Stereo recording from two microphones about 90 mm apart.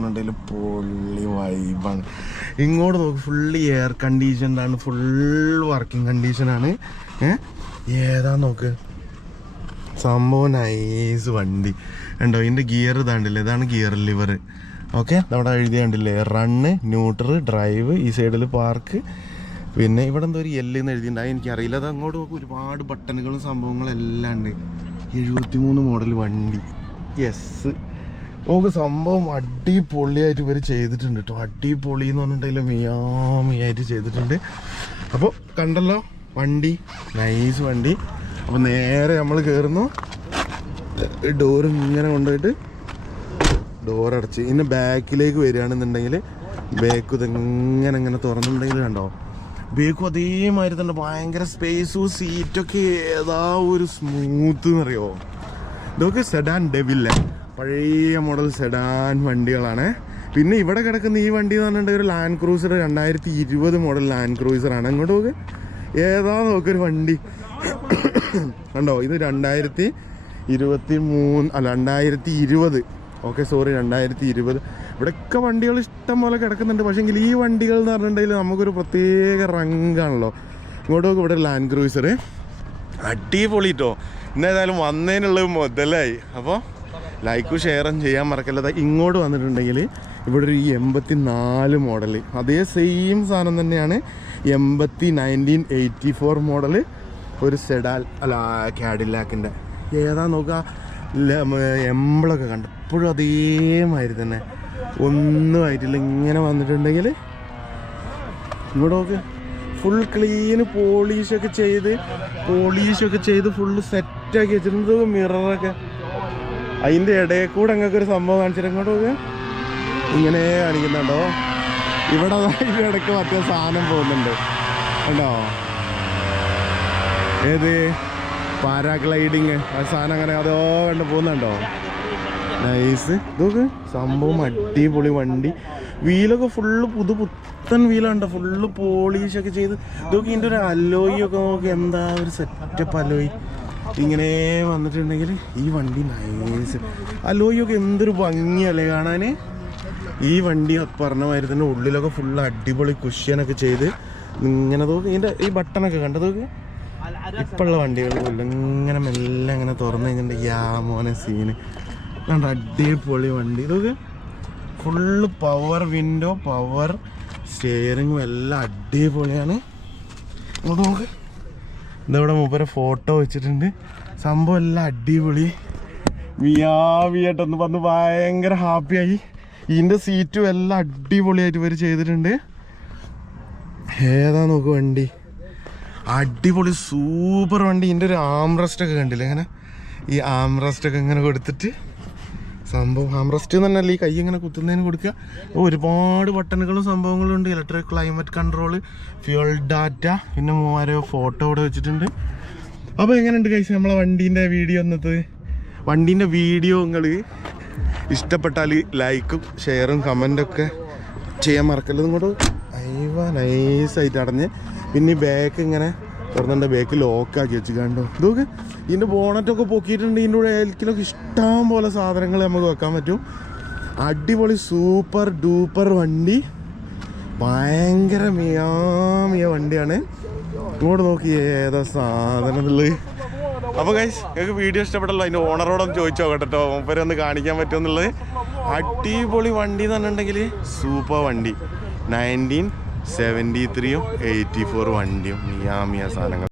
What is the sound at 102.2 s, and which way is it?
A man's voice, 30° right (ahead or behind).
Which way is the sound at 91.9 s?
25° left (ahead or behind).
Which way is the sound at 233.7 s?
5° right (ahead or behind).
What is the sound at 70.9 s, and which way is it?
Speech, centre (ahead or behind).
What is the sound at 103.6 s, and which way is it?
Speech, 35° right (ahead or behind).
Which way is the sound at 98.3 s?
45° left (ahead or behind).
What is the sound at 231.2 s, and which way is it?
Speech, 45° left (ahead or behind).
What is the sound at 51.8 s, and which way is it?
Speech, 50° right (ahead or behind).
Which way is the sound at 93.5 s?
40° right (ahead or behind).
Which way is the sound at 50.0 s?
40° right (ahead or behind).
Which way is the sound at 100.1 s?
25° left (ahead or behind).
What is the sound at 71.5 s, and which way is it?
Speech, 25° left (ahead or behind).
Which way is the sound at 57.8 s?
40° left (ahead or behind).